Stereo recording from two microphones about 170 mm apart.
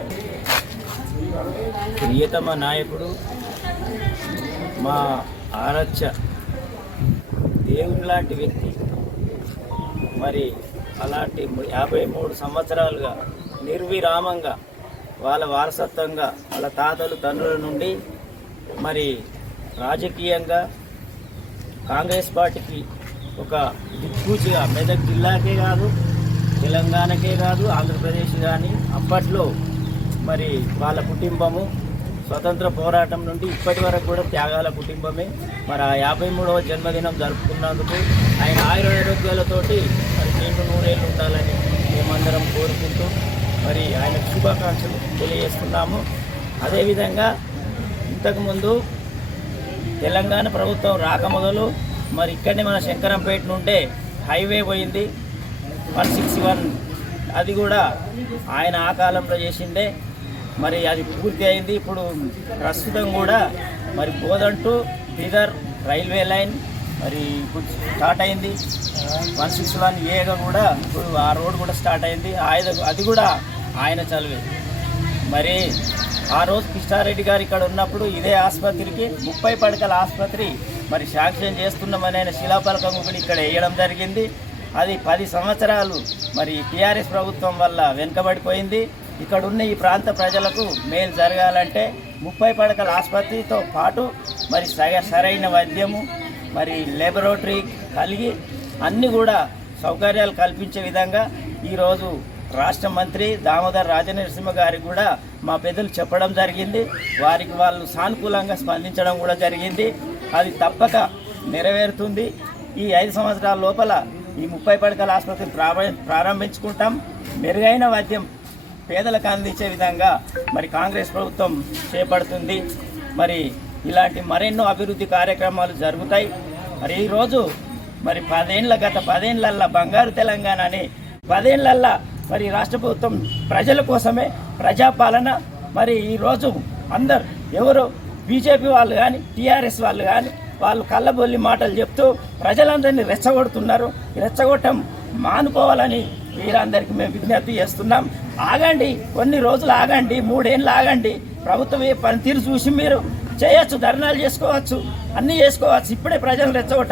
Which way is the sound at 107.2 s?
5° left (ahead or behind).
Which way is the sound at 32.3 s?
5° left (ahead or behind).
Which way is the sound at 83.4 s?
15° left (ahead or behind).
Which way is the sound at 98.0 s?
Centre (ahead or behind).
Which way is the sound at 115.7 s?
15° left (ahead or behind).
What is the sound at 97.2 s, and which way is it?
A man's voice, 15° left (ahead or behind).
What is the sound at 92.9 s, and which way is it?
A man's voice, 15° left (ahead or behind).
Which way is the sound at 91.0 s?
Centre (ahead or behind).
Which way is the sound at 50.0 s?
Centre (ahead or behind).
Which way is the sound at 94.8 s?
15° left (ahead or behind).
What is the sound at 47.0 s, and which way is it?
Speech, 5° left (ahead or behind).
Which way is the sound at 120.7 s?
Centre (ahead or behind).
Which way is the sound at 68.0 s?
15° left (ahead or behind).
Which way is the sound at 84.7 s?
10° left (ahead or behind).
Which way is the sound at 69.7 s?
15° left (ahead or behind).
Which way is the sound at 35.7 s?
10° left (ahead or behind).